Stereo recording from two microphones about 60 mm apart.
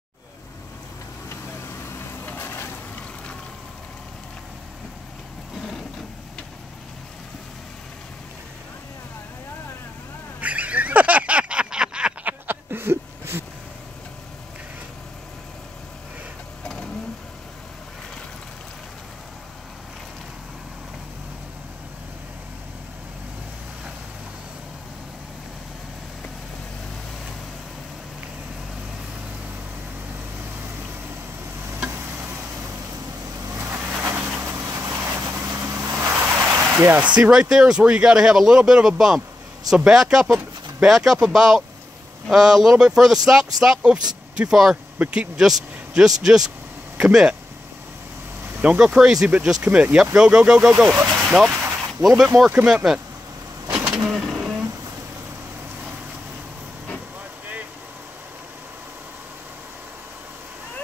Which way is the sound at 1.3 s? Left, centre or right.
Left.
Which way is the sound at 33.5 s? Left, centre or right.
Right.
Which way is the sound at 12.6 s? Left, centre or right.
Right.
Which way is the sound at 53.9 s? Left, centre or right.
Centre.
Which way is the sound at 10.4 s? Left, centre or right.
Right.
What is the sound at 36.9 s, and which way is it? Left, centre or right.
Speech, centre.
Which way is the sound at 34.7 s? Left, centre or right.
Right.